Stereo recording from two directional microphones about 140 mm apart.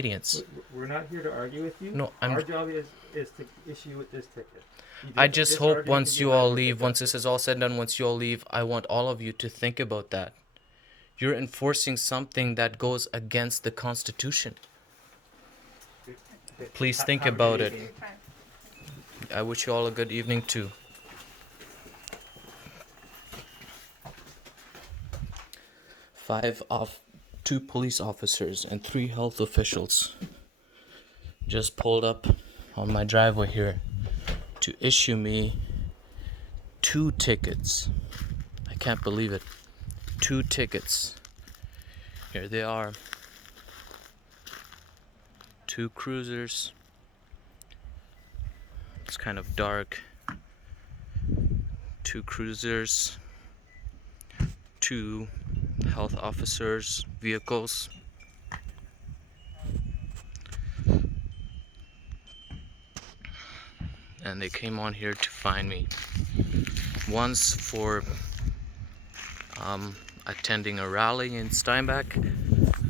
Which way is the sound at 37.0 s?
40° right (ahead or behind).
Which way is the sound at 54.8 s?
5° left (ahead or behind).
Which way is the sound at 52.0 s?
5° left (ahead or behind).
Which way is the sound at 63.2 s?
5° left (ahead or behind).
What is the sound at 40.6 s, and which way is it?
Speech, 25° right (ahead or behind).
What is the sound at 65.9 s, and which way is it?
Speech, 25° left (ahead or behind).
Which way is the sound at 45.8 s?
5° right (ahead or behind).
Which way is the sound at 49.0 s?
Centre (ahead or behind).